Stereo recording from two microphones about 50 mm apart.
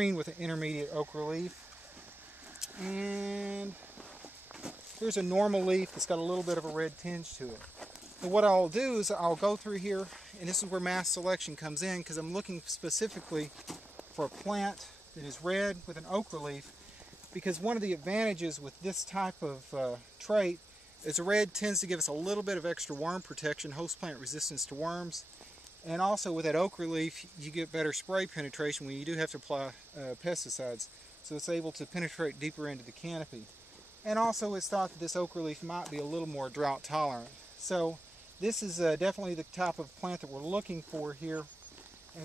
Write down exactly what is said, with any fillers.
with an intermediate ochre leaf. And here's a normal leaf that's got a little bit of a red tinge to it. And what I'll do is I'll go through here, and this is where mass selection comes in, because I'm looking specifically for a plant that is red with an ochre leaf, because one of the advantages with this type of uh, trait is the red tends to give us a little bit of extra worm protection, host plant resistance to worms, and also with that ochre leaf you get better spray penetration when you do have to apply uh, pesticides, so it's able to penetrate deeper into the canopy. And also it's thought that this ochre leaf might be a little more drought tolerant. So this is uh, definitely the type of plant that we're looking for here.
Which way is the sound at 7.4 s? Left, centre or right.
Right.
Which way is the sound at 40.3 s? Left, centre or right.
Right.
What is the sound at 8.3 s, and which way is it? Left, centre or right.
Speech, right.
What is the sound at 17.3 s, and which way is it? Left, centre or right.
Speech, right.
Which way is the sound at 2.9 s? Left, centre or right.
Right.